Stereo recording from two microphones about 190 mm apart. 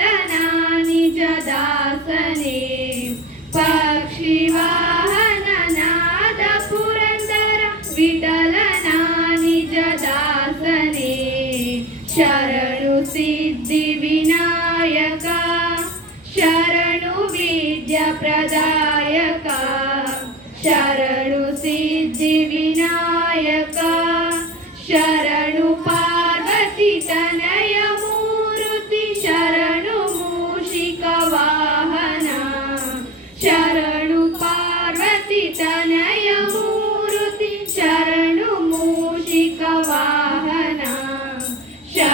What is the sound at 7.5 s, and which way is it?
Female singing, 40° right (ahead or behind).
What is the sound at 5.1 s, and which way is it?
Music, 40° right (ahead or behind).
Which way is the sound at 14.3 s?
40° right (ahead or behind).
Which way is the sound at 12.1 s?
40° right (ahead or behind).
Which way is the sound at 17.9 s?
35° right (ahead or behind).